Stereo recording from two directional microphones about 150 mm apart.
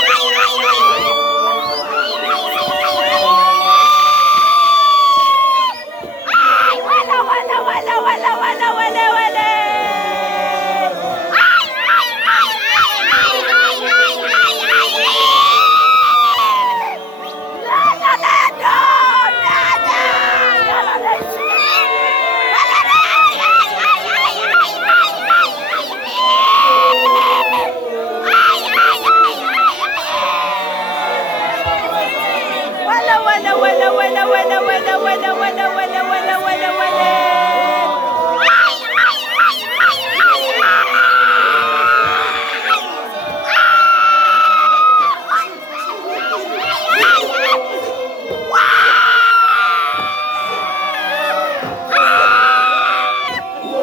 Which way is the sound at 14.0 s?
5° right (ahead or behind).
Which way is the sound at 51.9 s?
10° left (ahead or behind).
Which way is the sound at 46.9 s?
Centre (ahead or behind).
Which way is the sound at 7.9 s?
Centre (ahead or behind).